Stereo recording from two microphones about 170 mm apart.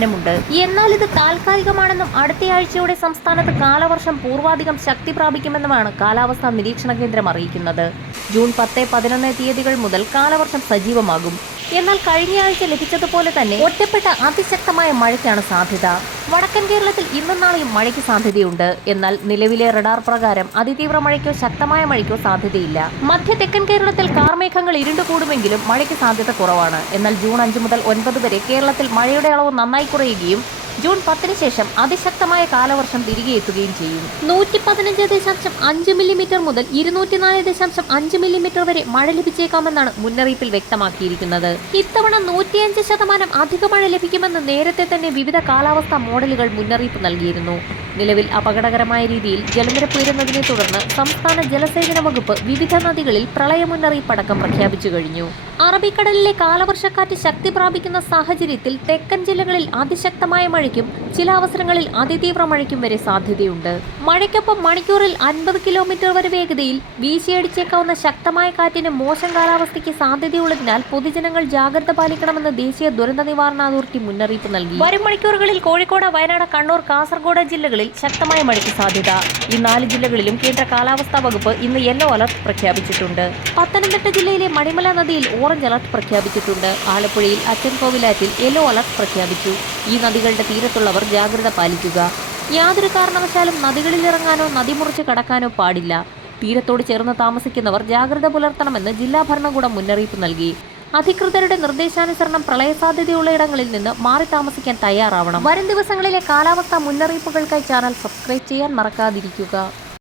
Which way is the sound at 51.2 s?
30° right (ahead or behind).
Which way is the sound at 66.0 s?
30° right (ahead or behind).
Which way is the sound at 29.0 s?
30° right (ahead or behind).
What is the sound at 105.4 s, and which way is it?
Speech, 20° right (ahead or behind).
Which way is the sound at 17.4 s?
35° right (ahead or behind).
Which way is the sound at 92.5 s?
35° right (ahead or behind).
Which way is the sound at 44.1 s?
35° right (ahead or behind).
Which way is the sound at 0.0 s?
30° right (ahead or behind).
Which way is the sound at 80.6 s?
35° right (ahead or behind).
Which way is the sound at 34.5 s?
25° right (ahead or behind).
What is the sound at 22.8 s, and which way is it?
Speech, 35° right (ahead or behind).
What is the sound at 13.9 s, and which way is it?
Frying, 30° right (ahead or behind).